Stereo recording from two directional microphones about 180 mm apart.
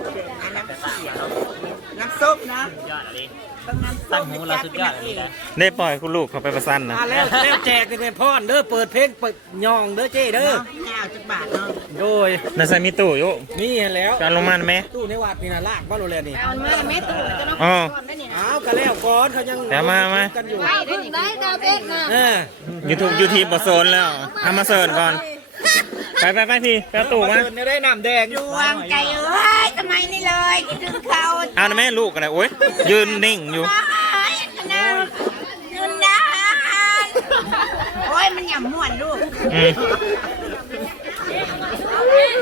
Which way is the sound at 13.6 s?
45° right (ahead or behind).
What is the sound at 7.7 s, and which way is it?
A man's voice, 40° right (ahead or behind).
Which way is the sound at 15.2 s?
55° right (ahead or behind).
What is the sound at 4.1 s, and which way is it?
Speech, 25° left (ahead or behind).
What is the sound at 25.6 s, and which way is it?
Chuckle, 55° right (ahead or behind).